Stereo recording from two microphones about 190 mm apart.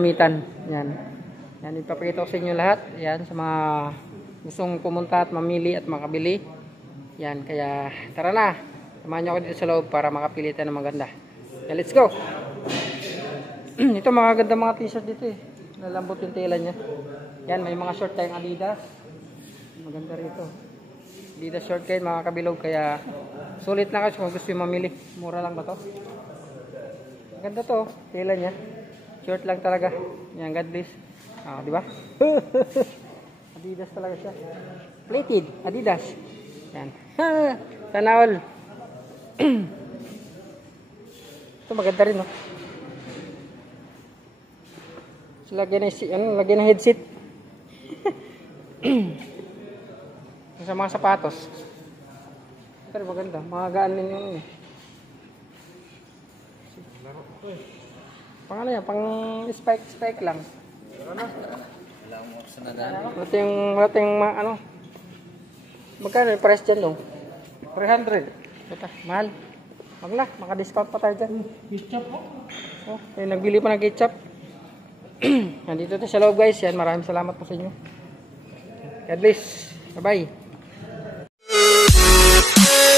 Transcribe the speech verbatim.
Gamitan. Yan. Yan, ipapakita ko sa inyo lahat. Yan, sa mga gustong pumunta at mamili at makabili. Yan, kaya tara na. Samahan niyo ako dito sa loob para makapili tayo ng maganda. Okay, let's go! Ito mga ganda mga t-shirt dito eh. Lalambot yung tela niya. Yan, may mga short tayong Adidas. Maganda rito. Adidas short kayo mga kabilog. Kaya sulit na kasi kung gusto yung mamili. Mura lang ba to? Maganda to, tela niya. Short lang talaga. Yan, God bless. Ah, di ba? Adidas talaga siya. Plated, Adidas. Yan. Tanaol. Ito maganda rin, no? So, lagyan na, ano, lagyan na headset. Sa mga sapatos. Pero maganda. Magagaan din yung eh. Pang ano yan, pang spike spike lang. Ito yung, ito yung ano, magkano yung price dyan no? three hundred. Ito, mahal. Wag na, maka-discount pa tayo dyan. Ketchup po? Oh, eh, nagbili pa ng ketchup. Nandito ito sa loob guys. Yan, maraming salamat po sa inyo. God bless. Bye bye.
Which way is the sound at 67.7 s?
35° right (ahead or behind).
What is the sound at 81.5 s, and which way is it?
Music, centre (ahead or behind).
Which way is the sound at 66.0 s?
15° right (ahead or behind).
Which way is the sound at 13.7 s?
10° left (ahead or behind).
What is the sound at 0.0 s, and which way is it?
A man's voice, 10° left (ahead or behind).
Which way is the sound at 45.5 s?
25° right (ahead or behind).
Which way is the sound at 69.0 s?
5° right (ahead or behind).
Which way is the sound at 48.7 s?
10° right (ahead or behind).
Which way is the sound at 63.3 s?
Centre (ahead or behind).